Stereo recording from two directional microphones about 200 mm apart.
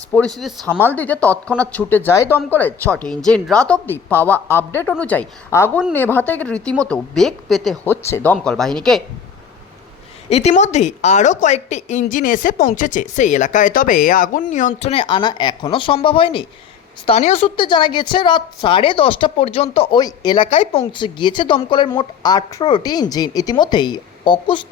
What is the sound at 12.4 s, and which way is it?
Speech, 40° left (ahead or behind).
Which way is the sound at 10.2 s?
30° left (ahead or behind).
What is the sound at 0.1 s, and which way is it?
A woman's voice, 5° left (ahead or behind).